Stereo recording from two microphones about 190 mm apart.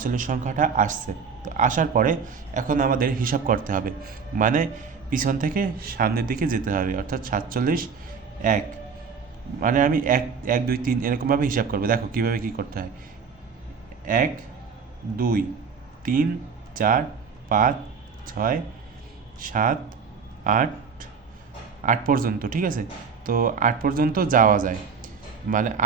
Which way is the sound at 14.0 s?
45° right (ahead or behind).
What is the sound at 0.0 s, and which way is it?
A man's voice, 45° right (ahead or behind).